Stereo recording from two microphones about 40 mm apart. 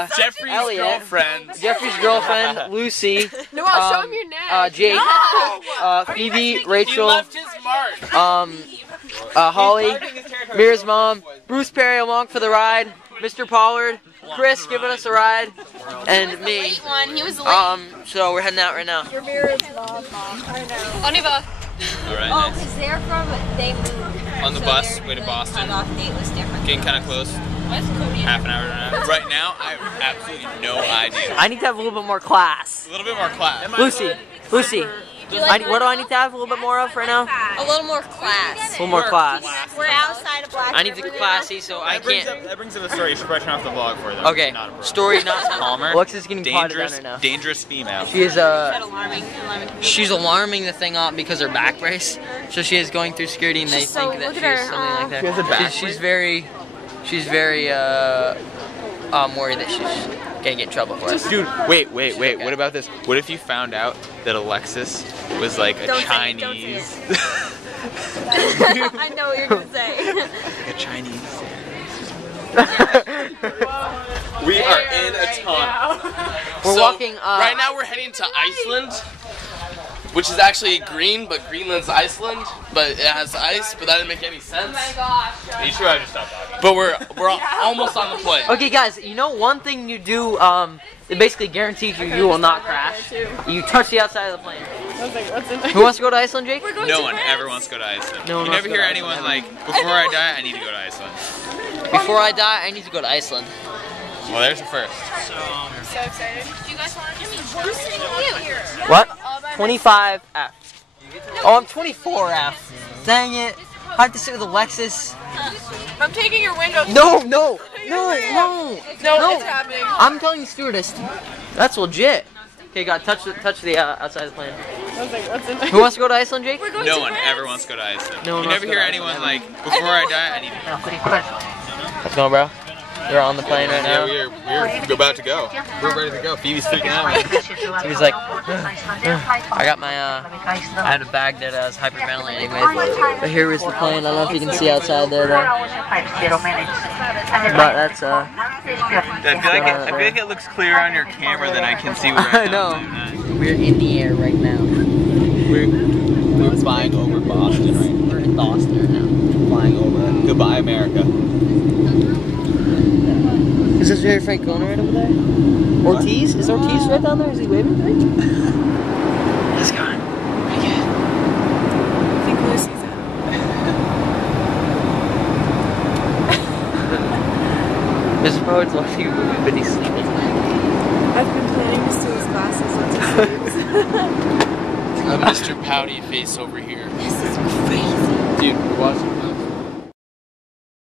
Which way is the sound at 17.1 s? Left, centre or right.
Centre.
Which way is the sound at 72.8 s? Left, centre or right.
Right.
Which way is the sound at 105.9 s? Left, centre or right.
Centre.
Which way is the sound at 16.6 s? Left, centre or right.
Right.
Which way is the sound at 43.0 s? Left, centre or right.
Left.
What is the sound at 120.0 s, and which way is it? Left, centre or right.
Speech, left.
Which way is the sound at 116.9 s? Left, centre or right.
Left.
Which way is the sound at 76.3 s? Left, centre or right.
Centre.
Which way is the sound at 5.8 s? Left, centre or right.
Centre.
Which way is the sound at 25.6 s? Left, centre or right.
Right.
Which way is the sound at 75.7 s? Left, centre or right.
Left.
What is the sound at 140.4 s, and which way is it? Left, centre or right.
Speech, centre.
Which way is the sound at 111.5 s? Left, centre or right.
Left.